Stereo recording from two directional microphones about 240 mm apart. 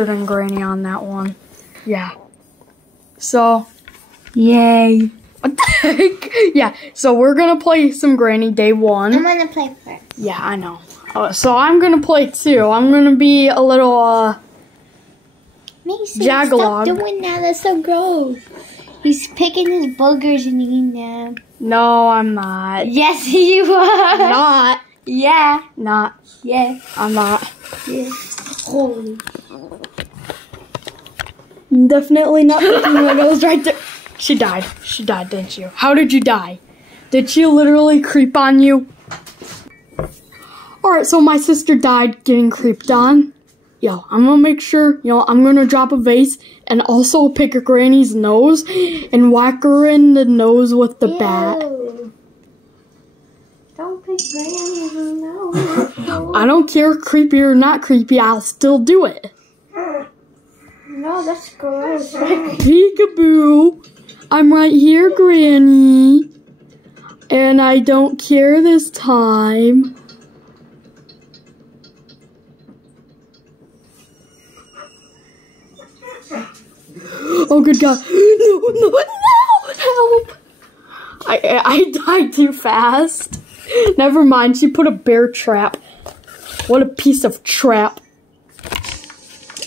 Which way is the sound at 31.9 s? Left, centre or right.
Right.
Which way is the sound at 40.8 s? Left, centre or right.
Centre.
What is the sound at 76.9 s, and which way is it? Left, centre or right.
Speech, centre.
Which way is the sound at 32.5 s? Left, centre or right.
Centre.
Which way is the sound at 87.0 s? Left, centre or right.
Centre.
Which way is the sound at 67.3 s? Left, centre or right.
Centre.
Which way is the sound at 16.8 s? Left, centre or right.
Right.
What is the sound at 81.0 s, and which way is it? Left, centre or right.
A woman's voice, centre.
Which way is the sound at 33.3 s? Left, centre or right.
Right.